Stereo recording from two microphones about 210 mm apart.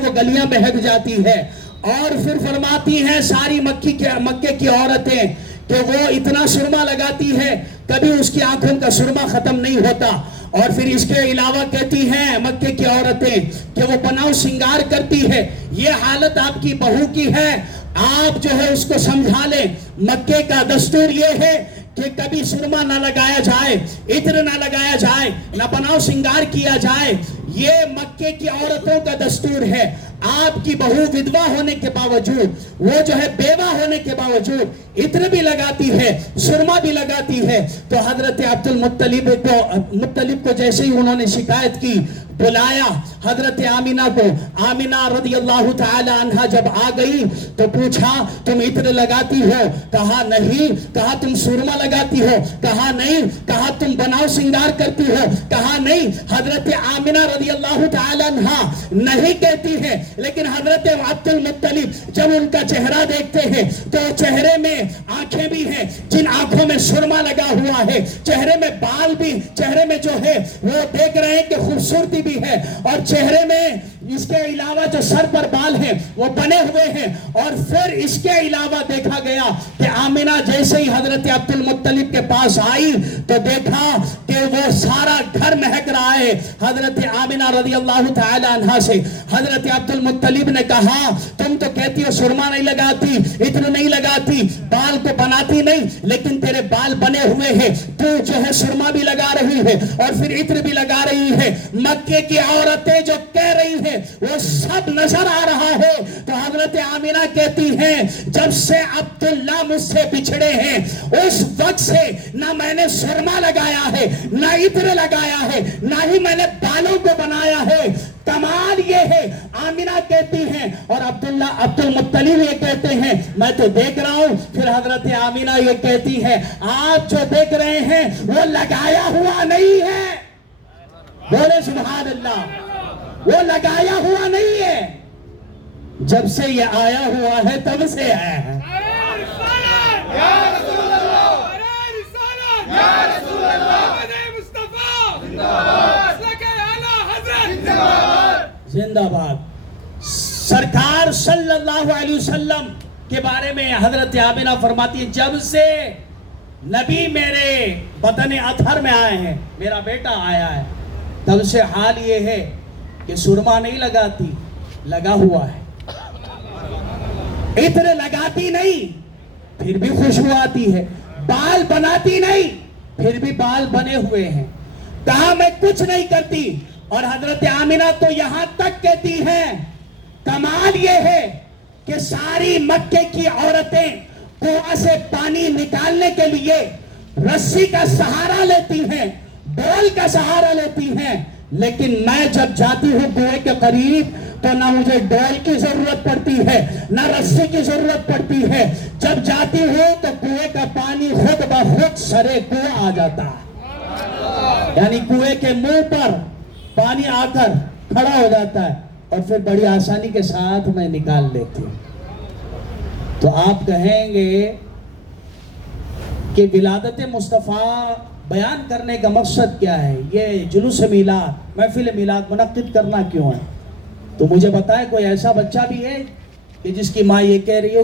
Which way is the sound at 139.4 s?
50° left (ahead or behind).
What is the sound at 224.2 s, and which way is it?
Speech, 55° right (ahead or behind).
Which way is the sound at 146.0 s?
50° left (ahead or behind).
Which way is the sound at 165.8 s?
15° left (ahead or behind).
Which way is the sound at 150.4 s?
50° right (ahead or behind).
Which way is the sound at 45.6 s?
45° right (ahead or behind).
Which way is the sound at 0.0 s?
45° right (ahead or behind).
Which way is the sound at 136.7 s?
50° right (ahead or behind).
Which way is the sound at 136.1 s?
50° right (ahead or behind).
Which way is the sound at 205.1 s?
55° right (ahead or behind).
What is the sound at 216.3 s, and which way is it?
Speech, 55° right (ahead or behind).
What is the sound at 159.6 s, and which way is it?
Speech, 55° right (ahead or behind).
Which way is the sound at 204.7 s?
50° right (ahead or behind).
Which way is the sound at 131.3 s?
55° right (ahead or behind).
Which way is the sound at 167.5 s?
50° right (ahead or behind).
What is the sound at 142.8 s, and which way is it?
Battle cry, 50° left (ahead or behind).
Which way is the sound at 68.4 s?
50° right (ahead or behind).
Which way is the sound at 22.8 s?
45° right (ahead or behind).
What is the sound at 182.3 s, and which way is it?
Speech, 50° right (ahead or behind).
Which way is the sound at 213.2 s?
55° right (ahead or behind).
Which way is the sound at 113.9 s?
45° right (ahead or behind).